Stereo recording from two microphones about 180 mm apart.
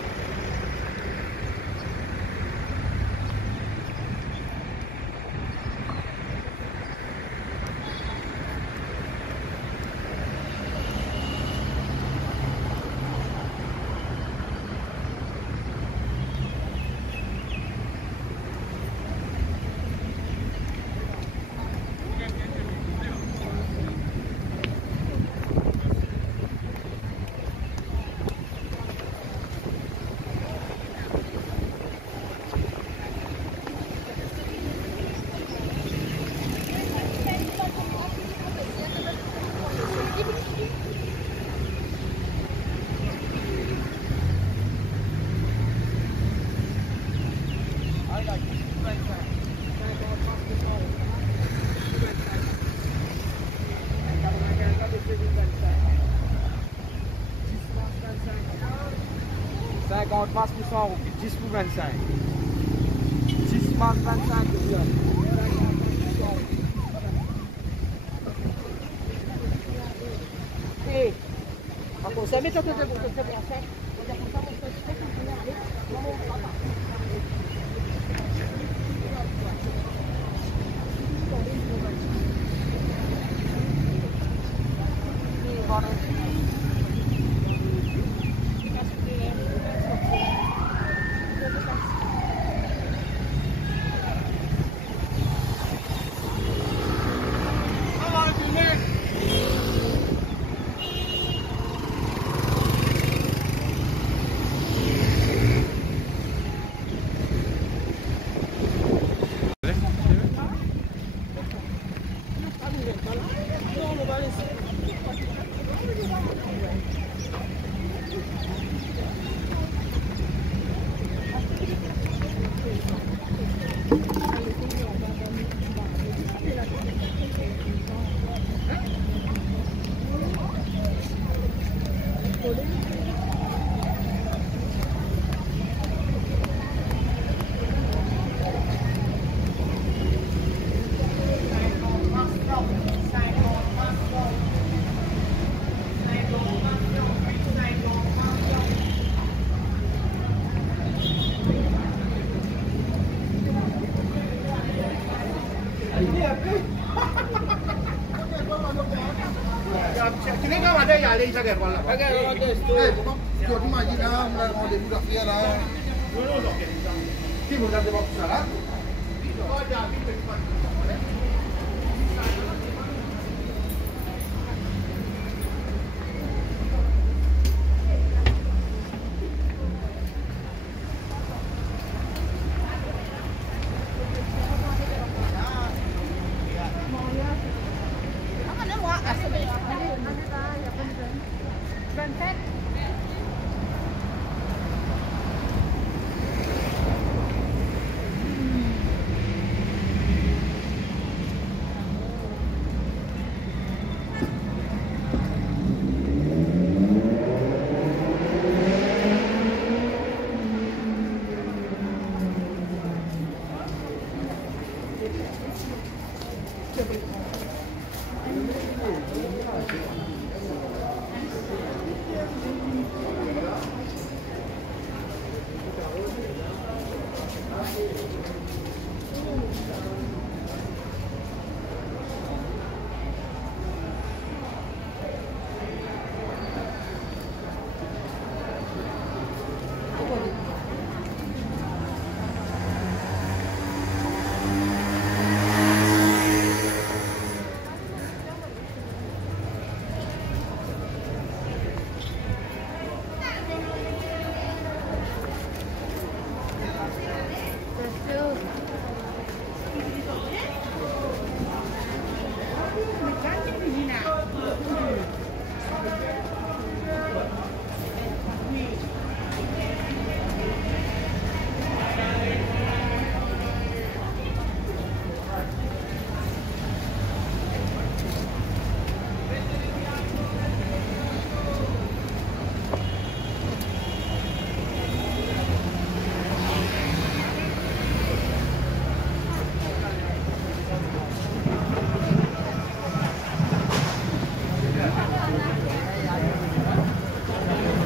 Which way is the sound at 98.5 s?
55° left (ahead or behind).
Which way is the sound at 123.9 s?
20° right (ahead or behind).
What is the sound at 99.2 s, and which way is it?
Vehicle, 35° left (ahead or behind).